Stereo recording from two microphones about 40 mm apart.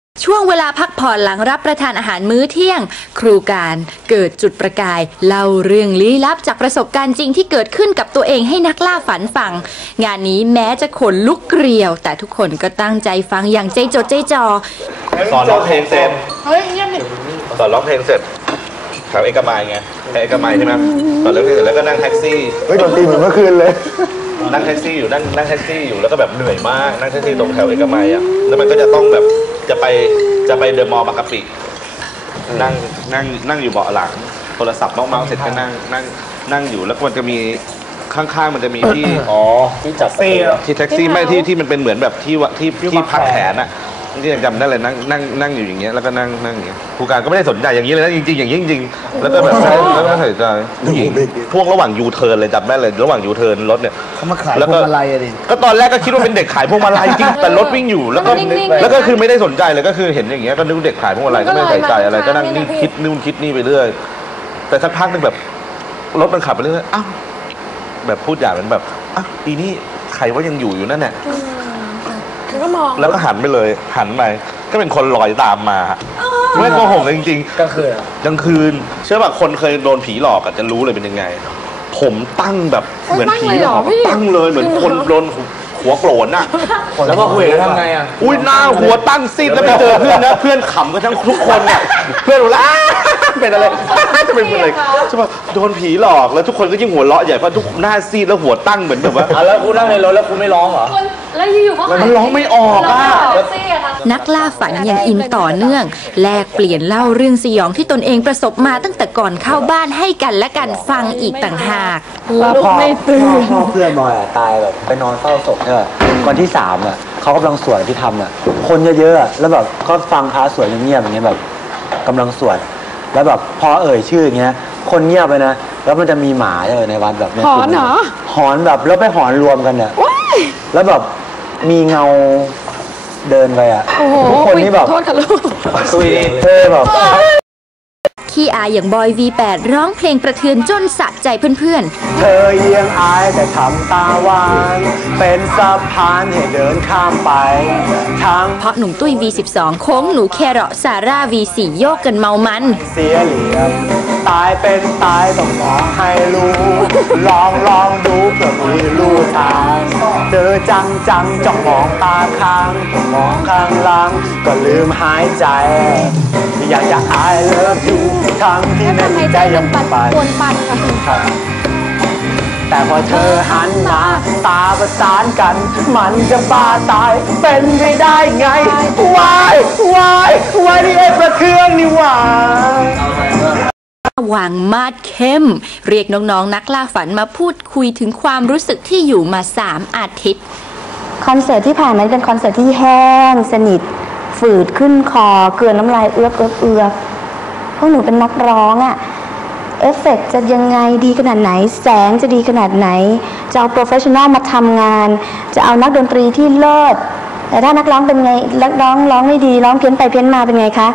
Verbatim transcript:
ช่วงเวลาพักผ่อนหลังรับประทานอาหารมื้อเที่ยงครูการเกิดจุดประกายเล่าเรื่องลี้ลับจากประสบการณ์จริงที่เกิดขึ้นกับตัวเองให้นักล่าฝันฟังงานนี้แม้จะขนลุกเกลียวแต่ทุกคนก็ตั้งใจฟังอย่างใจจดใจจ่อสอนร้องเพลงเสร็จเฮ้ยเงียบดิสอนร้องเพลงเสร็จแถวเอกมัยไงแถวเอกมัยใช่ไหมสอนร้องเพลงเสร็จแล้วก็นั่งแท็กซี่เฮ้ยโดนตีเหมือนเมื่อคืนเลยนั่งแท็กซี่อยู่นั่งนั่งแท็กซี่อยู่แล้วก็แบบเหนื่อยมากนั่งแท็กซี่ตรงแถวเอกมัยอ่ะแล้วมันก็จะต้องแบบจะไปจะไปเดอะมอลล์บางกะปินั่งนั่งนั่งอยู่เบาะหลังโทรศัพท์เมาส์เสร็จก็นั่งนั่งนั่งอยู่แล้วมันจะมีข้างๆมันจะมีที่อ๋อที่จัดซี่ที่แท็กซี่ไม่ที่ที่มันเป็นเหมือนแบบที่ที่ที่พักแขนอ่ะที่ยังจำได้เลยนั่งนั่งนั่งอยู่อย่างเงี้ยแล้วก็นั่งนั่งอย่างเงี้ยครูการก็ไม่ได้สนใจอย่างนี้เลยนะจริงๆอย่างนี้จริงๆแล้วก็แบบแล้วก็ไม่ใส่ใจพวกระหว่างยูเทิร์นเลยจำได้เลยระหว่างยูเทิร์นรถเนี่ยเขามาขายพวงมาลัยอะไรก็ตอนแรกก็คิดว่าเป็นเด็กขายพวงมาลัยจริงแต่รถวิ่งอยู่แล้วก็แล้วก็คือไม่ได้สนใจเลยก็คือเห็นอย่างเงี้ยก็นึกเด็กขายพวงมาลัยก็ไม่ใส่ใจอะไรก็นั่งนี่คิดนู่นคิดนี่ไปเรื่อยแต่สักพักนึงแบบรถมันขับไปเรื่อยอ้าวแบบพูดอย่างนั้นแบบอ้าวอีนี่ใครว่ายังอยู่อยู่นั่นแหละแล้วก็มองแล้วก็หันไปเลยหันไปก็เป็นคนลอยตามมาไม่โกหกจริงๆกลางคืนกลางคืนเชื่อป่ะคนเคยโดนผีหลอกจะรู้เลยเป็นยังไงผมตั้งแบบเหมือนผีหลอกตั้งเลยเหมือนคนโดนหัวโกรธน่ะแล้วก็คุยแล้วทำไงอ่ะอุ้ยหน้าหัวตั้งซีดแล้วไปเจอเพื่อนนะเพื่อนขำกันทั้งทุกคนเนี่ยเพื่อนบอกว่าเป็นอะไรจะเป็นอะไรใช่ป่ะโดนผีหลอกแล้วทุกคนก็ยิ่งหัวเราะใหญ่เพราะทุกหน้าซีดแล้วหัวตั้งเหมือนแบบว่าแล้วคุณนั่งในรถแล้วคุณไม่ร้องเหรอแล้วอยู่ๆก็มันร้องไม่ออกอ่ะนักล่าฝันยังอินต่อเนื่องแลกเปลี่ยนเล่าเรื่องสยองที่ตนเองประสบมาตั้งแต่ก่อนเข้าบ้านให้กันและกันฟังอีกต่างหากลูกไม่ตื่นพ่อเพื่อนบอยอ่ะตายแบบไปนอนเฝ้าศพเนี่ยวันที่สามอ่ะเขากำลังสวดที่ทำอ่ะคนเยอะๆแล้วแบบก็ฟังพระสวดเงียบๆอย่างเงี้ยแบบกำลังสวดแล้วแบบพอเอ่ยชื่ออย่างเงี้ยคนเงียบไปนะแล้วมันจะมีหมาเลยในวัดแบบหอนเหรอหอนแบบแล้วไปหอนรวมกันเนี่ยแล้วแบบมีเงาเดินไปอ่ะทุกคนนี่แบบโทษค่ะลูกตุยเท่แบบขี้อายอย่างบอย วี แปด ร้องเพลงประเทือนจนสะใจเพื่อนๆเธอเอียงอายแต่ทำตาหวานเป็นสะพานให้เดินข้ามไปทางเพราะหนุ่มตุ้ย วี สิบสอง โค้งหนูแคระซาร่า วี สี่ โยกกันเมามันเสียเหลี่ยมตายเป็นตายต้องมองให้รู้ลองลองดูเพื่อมีรู้ทางเจอจังจังจ้องมองตาค้างมองข้างหลังก็ลืมหายใจอยากจะอายเลิฟอยู่ทั้งที่ในใจยังปั่นวนปั่นแต่พอเธอหันมาตาประสานกันมันจะบ้าตายเป็นไปได้ไงวายวายวายนี่เอฟประเครื่องนี่หว่าวางมาดเข้มเรียกน้องๆนักล่าฝันมาพูดคุยถึงความรู้สึกที่อยู่มาสามอาทิตย์คอนเสิร์ตที่ผ่านมาเป็นคอนเสิร์ตที่แห้งสนิทฝืดขึ้นคอเกลือนน้ำลายเอื้อเอื้อเอื้อพวกหนูเป็นนักร้องอะเอฟเฟกต์จะยังไงดีขนาดไหนแสงจะดีขนาดไหนจะเอาโปรเฟชชั่นอลมาทำงานจะเอานักดนตรีที่เลิศแต่ถ้านักร้องเป็นไงนักร้องร้องไม่ดีร้องเพี้ยนไปเพี้ยนมาเป็นไงคะ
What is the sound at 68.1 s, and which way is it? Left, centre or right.
A man's voice, right.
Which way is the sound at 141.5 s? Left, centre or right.
Right.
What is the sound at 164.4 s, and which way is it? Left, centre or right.
Music, right.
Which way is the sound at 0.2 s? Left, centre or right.
Right.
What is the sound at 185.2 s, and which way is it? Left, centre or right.
Music, right.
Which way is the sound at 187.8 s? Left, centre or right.
Right.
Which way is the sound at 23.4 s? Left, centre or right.
Right.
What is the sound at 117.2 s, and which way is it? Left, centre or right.
A man's voice, right.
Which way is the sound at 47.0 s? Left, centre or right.
Right.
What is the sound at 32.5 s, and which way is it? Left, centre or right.
Speech, right.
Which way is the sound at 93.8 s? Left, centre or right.
Right.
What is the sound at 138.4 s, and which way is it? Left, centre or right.
Speech, right.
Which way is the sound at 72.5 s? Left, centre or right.
Right.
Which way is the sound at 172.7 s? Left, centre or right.
Right.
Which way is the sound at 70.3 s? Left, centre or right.
Right.